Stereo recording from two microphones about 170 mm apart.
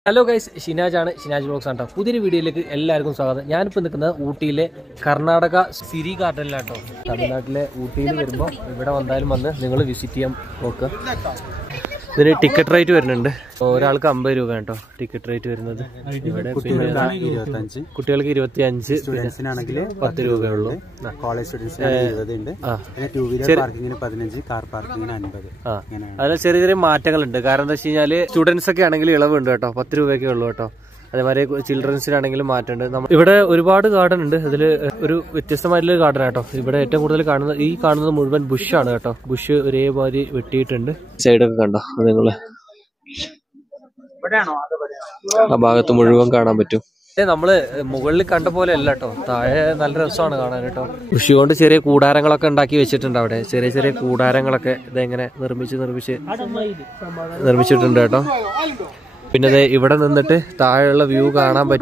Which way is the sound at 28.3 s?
Centre (ahead or behind).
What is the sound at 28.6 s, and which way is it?
A man's voice, 15° right (ahead or behind).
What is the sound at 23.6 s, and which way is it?
Speech, 20° left (ahead or behind).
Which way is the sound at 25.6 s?
15° right (ahead or behind).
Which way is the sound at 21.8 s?
15° right (ahead or behind).